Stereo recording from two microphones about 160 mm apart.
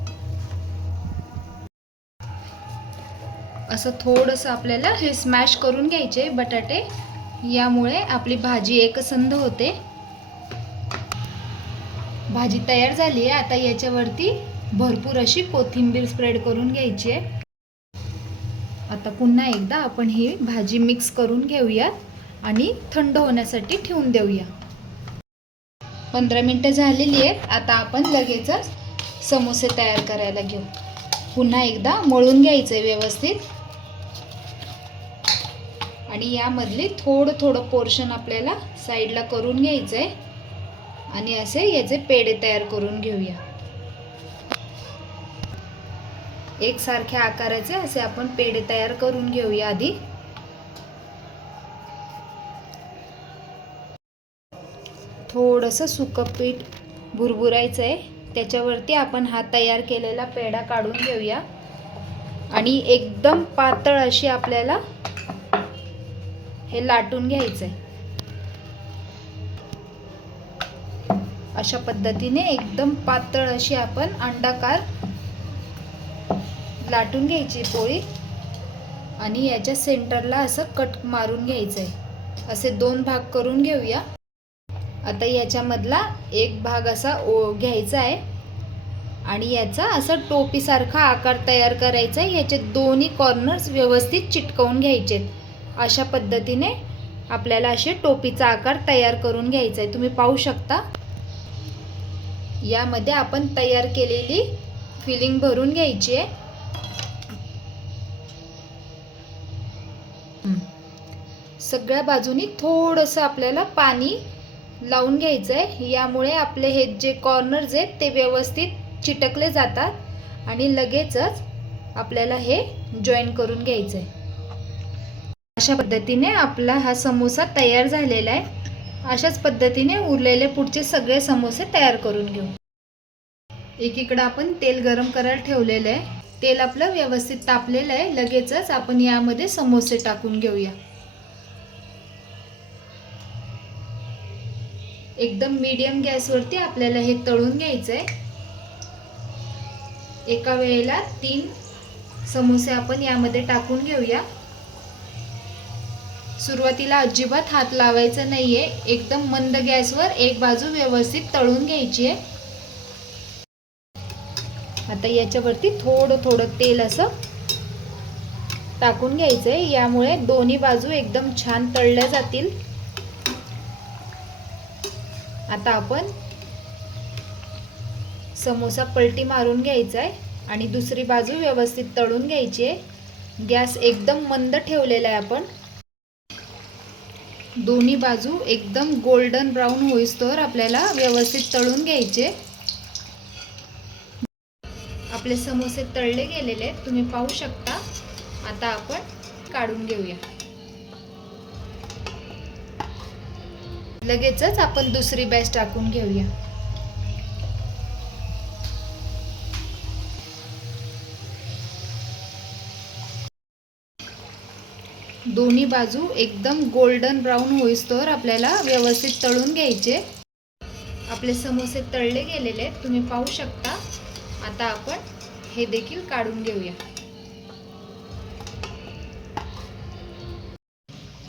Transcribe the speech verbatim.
असं थोडंसं आपल्याला हे स्मॅश करून घ्यायचे बटाटे, यामुळे आपली भाजी एकसंध होते. भाजी तयार झाली आहे. आता याच्यावरती भरपूर अशी कोथिंबीर स्प्रेड करून घ्यायची आहे. आता पुन्हा एकदा आपण ही भाजी मिक्स करून घेऊयात आणि थंड होण्यासाठी ठेवून देऊया. पंधरा मिनिटं झालेली आहेत. आता आपण लगेचच समोसे तयार करायला घेऊ. पुन्हा एकदा मळून घ्यायचं आहे व्यवस्थित आणि यामधले थोडं थोडं पोर्शन आपल्याला साईडला करून घ्यायचं आहे आणि असे याचे पेढे तयार करून घेऊया. एकसारख्या आकाराचे असे आपण पेढे तयार करून घेऊया आधी. थोडंसं सुकं पीठ भुरभुरायचं आहे, त्याच्यावरती आपण हा तयार केलेला पेढा काढून घेऊया आणि एकदम पातळ अशी आपल्याला हे लाटून घ्यायचं आहे. अशा पद्धतीने एकदम पातळ अशी आपण अंडाकार लाटून घ्यायची पोळी आणि याच्या सेंटरला असं कट मारून घ्यायचं आहे. असे दोन भाग करून घेऊया. आता याच्यामधला एक भाग असा घ्यायचा आहे आणि याचा असं टोपीसारखा आकार तयार करायचा आहे. याचे दोन्ही कॉर्नर्स व्यवस्थित चिटकवून घ्यायचेत. अशा पद्धतीने आपल्याला असे टोपीचा आकार तयार करून घ्यायचा आहे. तुम्ही पाहू शकता यामध्ये आपण तयार केलेली फिलिंग भरून घ्यायची आहे. सगळ्या बाजूनी थोडंसं आपल्याला पाणी लावून घ्यायचं आहे. यामुळे आपले हे जे कॉर्नर्स आहेत ते व्यवस्थित चिटकले जातात आणि लगेचच आपल्याला हे जॉईन करून घ्यायचं आहे. अशा पद्धतीने आपला हा समोसा तयार झालेला आहे. अशाच पद्धतीने उरलेले पुढचे सगळे समोसे तयार करून घेऊ. एकीकडे आपण तेल गरम करायला ठेवलेलं आहे. तेल आपलं व्यवस्थित तापलेलं आहे. लगेचच आपण यामध्ये समोसे टाकून घेऊया. एकदम मीडियम गॅसवरती आपल्याला हे तळून घ्यायचं आहे. एका वेळेला तीन समोसे आपण यामध्ये टाकून घेऊया. सुरुवातीला अजिबात हात लावायचा नाहीये. एकदम मंद गॅसवर एक बाजू व्यवस्थित तळून घ्यायची आहे. आता याच्यावरती थोडं थोडं तेल असं टाकून घ्यायचंय. यामुळे दोन्ही बाजू एकदम छान तळल्या जातील. आता आपण समोसा पलटी मारून घ्यायचा आहे आणि दुसरी बाजू व्यवस्थित तळून घ्यायची आहे. गॅस एकदम मंद ठेवलेला आहे आपण. दोन्ही बाजू एकदम गोल्डन ब्राऊन होईस्तोवर आपल्याला व्यवस्थित तळून घ्यायचे. आपले समोसे तळले गेलेले आहेत, तुम्ही पाहू शकता. आता आपण काढून घेऊया. लगेचच आपण दुसरी बॅच टाकून घेऊया. दोन्ही बाजू एकदम गोल्डन ब्राऊन होईस्तोवर आपल्याला व्यवस्थित तळून घ्यायचे. आपले समोसे तळले गेलेले आहेत, तुम्ही पाहू शकता. आता आपण हे देखील काढून घेऊया.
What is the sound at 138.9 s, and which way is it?
A woman's voice, 65° right (ahead or behind).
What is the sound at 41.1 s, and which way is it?
A woman's voice, 20° right (ahead or behind).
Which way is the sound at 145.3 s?
65° right (ahead or behind).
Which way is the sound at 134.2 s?
65° right (ahead or behind).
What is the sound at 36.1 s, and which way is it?
A woman's voice, 30° right (ahead or behind).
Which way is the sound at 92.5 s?
15° right (ahead or behind).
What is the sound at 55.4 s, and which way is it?
A woman's voice, 20° right (ahead or behind).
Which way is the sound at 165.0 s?
40° right (ahead or behind).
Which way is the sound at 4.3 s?
55° right (ahead or behind).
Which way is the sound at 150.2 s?
65° right (ahead or behind).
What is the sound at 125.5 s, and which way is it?
A woman's voice, 25° right (ahead or behind).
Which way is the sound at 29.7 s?
20° right (ahead or behind).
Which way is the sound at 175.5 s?
50° right (ahead or behind).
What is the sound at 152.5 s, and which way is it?
A woman's voice, 65° right (ahead or behind).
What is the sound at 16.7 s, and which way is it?
Speech, 55° right (ahead or behind).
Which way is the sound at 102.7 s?
20° right (ahead or behind).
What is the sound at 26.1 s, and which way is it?
A woman's voice, 30° right (ahead or behind).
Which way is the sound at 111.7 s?
25° right (ahead or behind).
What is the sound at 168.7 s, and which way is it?
A woman's voice, 35° right (ahead or behind).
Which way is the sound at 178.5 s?
50° right (ahead or behind).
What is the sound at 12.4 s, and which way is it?
A woman's voice, 50° right (ahead or behind).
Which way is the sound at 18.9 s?
50° right (ahead or behind).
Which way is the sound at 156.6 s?
65° right (ahead or behind).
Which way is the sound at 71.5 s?
10° right (ahead or behind).